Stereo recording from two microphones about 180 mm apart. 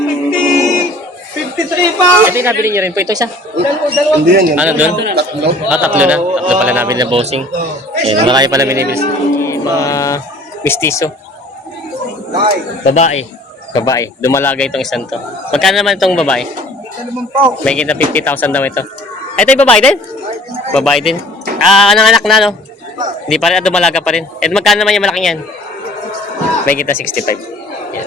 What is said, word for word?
fifty-three pa. Ito yung nabili niyo rin po. Ito isa. Hindi yan. Ano doon? Tatlo. Ah, tatlo na. Tatlo pala nabili na bossing. Ayan, marami pala binibili. Mga mistiso. Babae. Babae. Dumalaga itong isang to. Magkano naman itong babae? May kita fifty thousand daw ito. Ito yung babae din? Babae din. Ah, anong anak na, no? Hindi pa rin. Dumalaga pa rin. At magkano naman yung malaking yan? May kita sixty-five.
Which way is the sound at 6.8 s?
20° right (ahead or behind).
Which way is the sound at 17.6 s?
5° left (ahead or behind).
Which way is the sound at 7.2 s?
35° right (ahead or behind).